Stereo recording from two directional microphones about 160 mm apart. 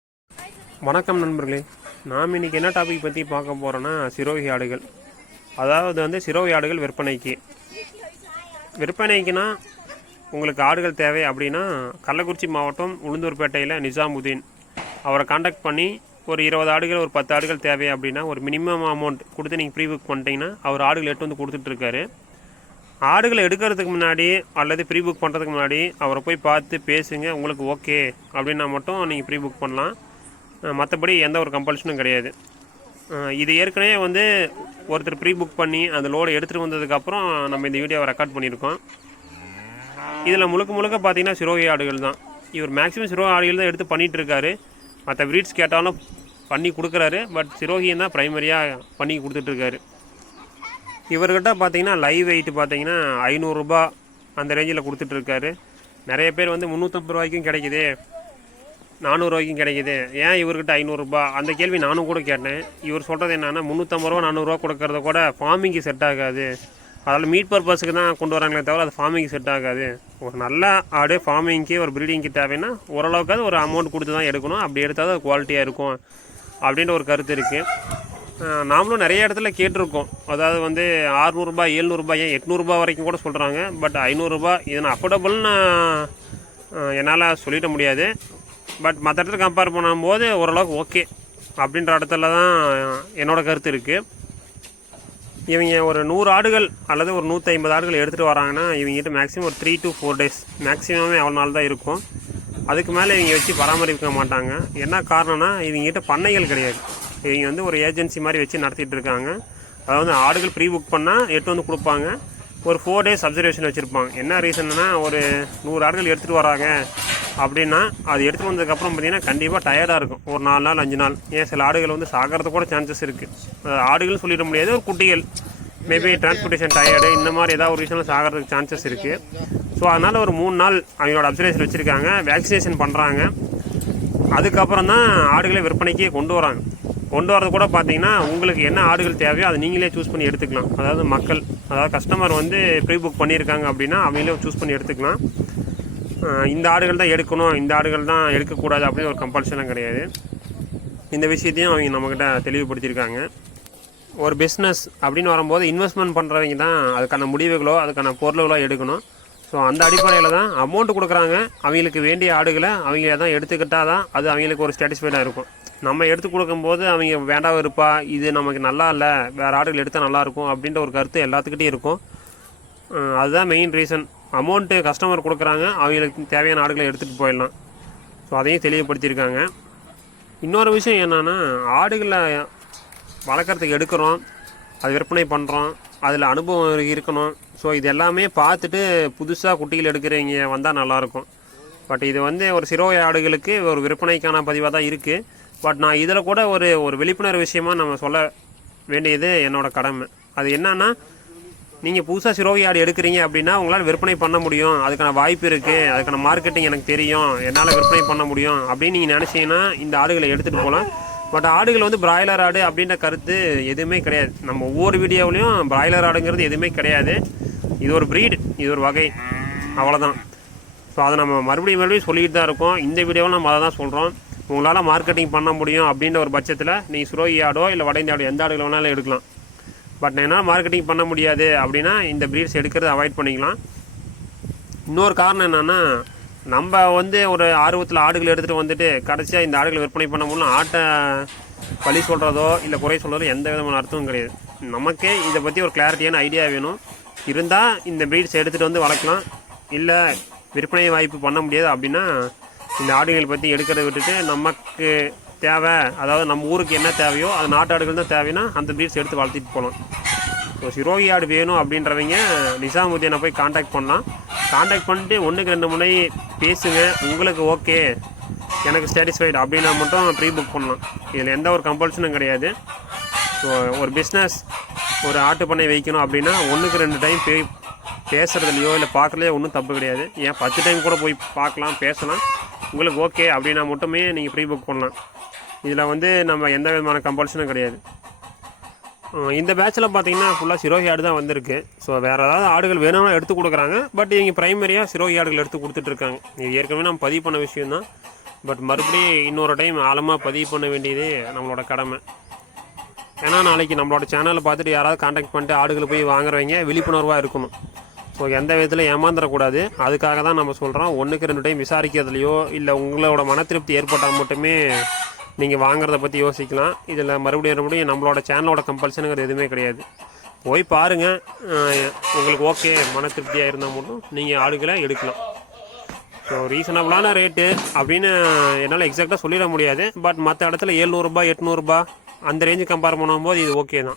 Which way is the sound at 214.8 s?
20° left (ahead or behind).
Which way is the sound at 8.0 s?
45° left (ahead or behind).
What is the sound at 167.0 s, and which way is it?
Speech, 15° left (ahead or behind).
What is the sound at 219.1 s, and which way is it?
Moo, 90° right.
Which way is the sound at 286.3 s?
20° left (ahead or behind).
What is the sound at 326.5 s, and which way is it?
Speech, 30° left (ahead or behind).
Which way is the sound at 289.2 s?
30° left (ahead or behind).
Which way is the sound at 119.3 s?
15° left (ahead or behind).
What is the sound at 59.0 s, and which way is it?
A man's voice, centre (ahead or behind).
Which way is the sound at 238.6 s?
15° left (ahead or behind).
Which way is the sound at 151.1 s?
20° left (ahead or behind).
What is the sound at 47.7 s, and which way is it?
A man's voice, 5° left (ahead or behind).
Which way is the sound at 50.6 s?
20° left (ahead or behind).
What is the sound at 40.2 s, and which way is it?
Speech, 10° left (ahead or behind).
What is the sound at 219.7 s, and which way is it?
Speech, 20° left (ahead or behind).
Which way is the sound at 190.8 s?
20° left (ahead or behind).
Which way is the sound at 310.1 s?
35° left (ahead or behind).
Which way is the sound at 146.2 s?
20° left (ahead or behind).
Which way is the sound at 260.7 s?
20° left (ahead or behind).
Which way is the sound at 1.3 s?
20° left (ahead or behind).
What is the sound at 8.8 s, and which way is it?
Speech, 10° left (ahead or behind).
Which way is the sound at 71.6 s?
10° left (ahead or behind).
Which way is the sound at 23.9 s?
5° left (ahead or behind).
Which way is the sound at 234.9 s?
30° left (ahead or behind).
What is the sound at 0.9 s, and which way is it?
Speech, 30° left (ahead or behind).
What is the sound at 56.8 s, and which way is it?
A man's voice, 25° left (ahead or behind).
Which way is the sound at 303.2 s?
35° left (ahead or behind).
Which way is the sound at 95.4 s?
20° left (ahead or behind).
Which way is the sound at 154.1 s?
35° left (ahead or behind).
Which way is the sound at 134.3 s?
15° left (ahead or behind).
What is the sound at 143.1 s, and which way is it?
Speech, 10° left (ahead or behind).